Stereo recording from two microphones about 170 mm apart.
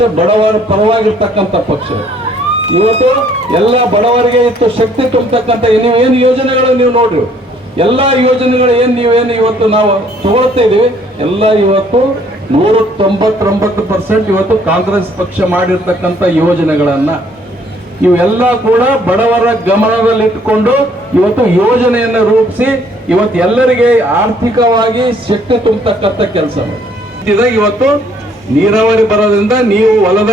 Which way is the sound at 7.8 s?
35° right (ahead or behind).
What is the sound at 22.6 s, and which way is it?
A man's voice, 10° right (ahead or behind).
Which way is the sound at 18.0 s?
10° right (ahead or behind).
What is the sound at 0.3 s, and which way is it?
A man's voice, 30° right (ahead or behind).